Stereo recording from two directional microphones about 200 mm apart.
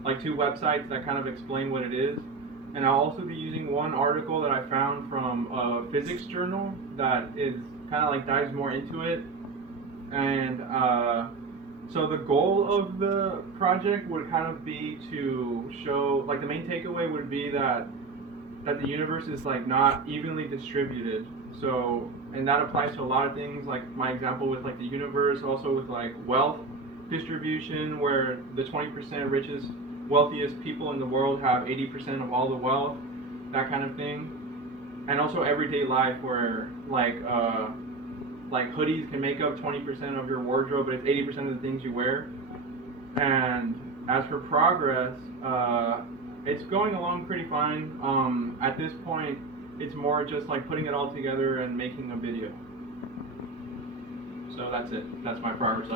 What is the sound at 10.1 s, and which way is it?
Speech, 35° right (ahead or behind).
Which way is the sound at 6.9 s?
30° right (ahead or behind).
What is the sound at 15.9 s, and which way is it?
Speech, 35° right (ahead or behind).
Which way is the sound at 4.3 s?
35° right (ahead or behind).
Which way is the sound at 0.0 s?
30° right (ahead or behind).